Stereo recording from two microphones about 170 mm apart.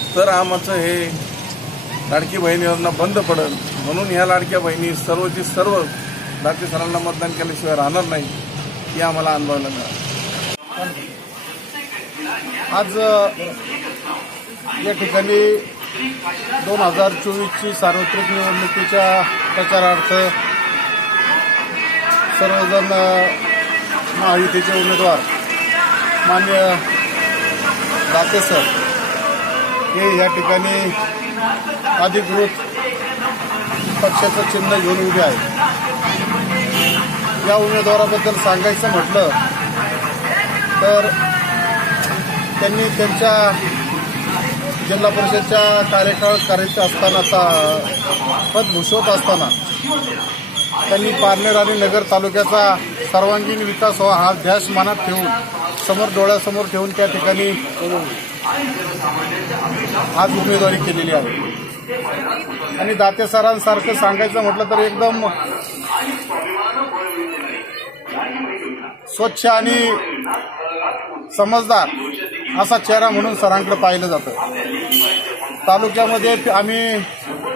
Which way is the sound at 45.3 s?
30° left (ahead or behind).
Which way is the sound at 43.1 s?
25° left (ahead or behind).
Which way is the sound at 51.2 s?
30° left (ahead or behind).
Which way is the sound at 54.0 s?
30° left (ahead or behind).